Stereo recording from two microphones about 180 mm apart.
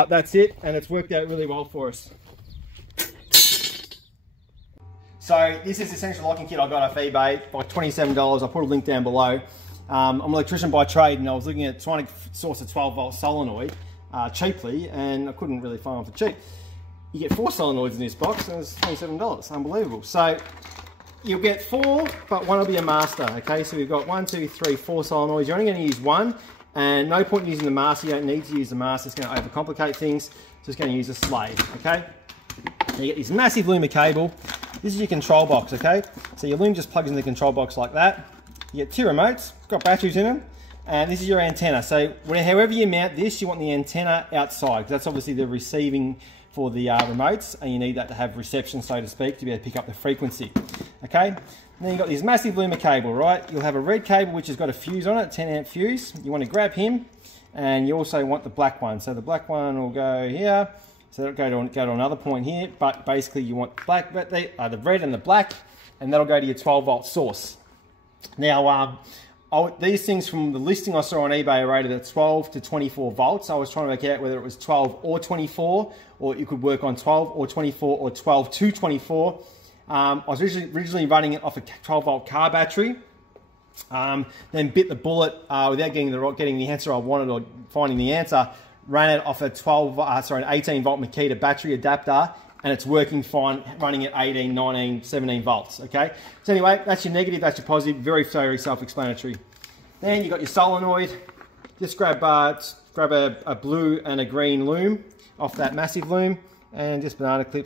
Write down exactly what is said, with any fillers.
That's it, and it's worked out really well for us. So this is the essential locking kit I got off eBay by twenty-seven dollars. I'll put a link down below. Um, I'm an electrician by trade, and I was looking at trying to source a twelve volt solenoid uh, cheaply, and I couldn't really find one for cheap. You get four solenoids in this box, and it's twenty-seven dollars. Unbelievable. So you'll get four, but one will be a master. Okay, so we've got one, two, three, four solenoids. You're only going to use one, and no point using the master. You don't need to use the master. It's going to overcomplicate things. Just going to use a slave. Okay. And you get this massive Luma cable. This is your control box. Okay. So your Loom just plugs into the control box like that. You get two remotes. Got batteries in them. And this is your antenna. So however you mount this, you want the antenna outside, because that's obviously the receiving for the uh, remotes, and you need that to have reception, so to speak, to be able to pick up the frequency. Okay, and then you've got this massive Luma cable, right? You'll have a red cable which has got a fuse on it, ten amp fuse. You want to grab him, and you also want the black one. So the black one will go here, so it'll go to, go to another point here, but basically you want black, but they, uh, the red and the black, and that'll go to your twelve volt source. Now, um, I, these things from the listing I saw on eBay are rated at twelve to twenty-four volts. I was trying to work out whether it was twelve or twenty-four, or you could work on twelve or twenty-four or twelve to twenty-four. Um, I was originally, originally running it off a twelve volt car battery, um, then bit the bullet uh, without getting the getting the answer I wanted or finding the answer. Ran it off a twelve, uh, sorry, an eighteen volt Makita battery adapter, and it's working fine, running at eighteen, nineteen, seventeen volts, okay? So anyway, that's your negative, that's your positive, very, very self-explanatory. Then you've got your solenoid. Just grab, uh, grab a, a blue and a green loom off that massive loom, and just banana clips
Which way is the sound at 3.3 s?
5° left (ahead or behind).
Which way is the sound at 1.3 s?
35° right (ahead or behind).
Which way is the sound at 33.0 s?
30° right (ahead or behind).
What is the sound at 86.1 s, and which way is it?
Speech, 20° right (ahead or behind).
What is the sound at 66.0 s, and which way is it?
Speech, 20° right (ahead or behind).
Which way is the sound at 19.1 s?
15° right (ahead or behind).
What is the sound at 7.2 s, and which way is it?
Speech, 10° right (ahead or behind).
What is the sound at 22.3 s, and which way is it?
Speech, 20° right (ahead or behind).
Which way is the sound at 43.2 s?
40° right (ahead or behind).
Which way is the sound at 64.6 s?
35° right (ahead or behind).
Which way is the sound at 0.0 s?
55° right (ahead or behind).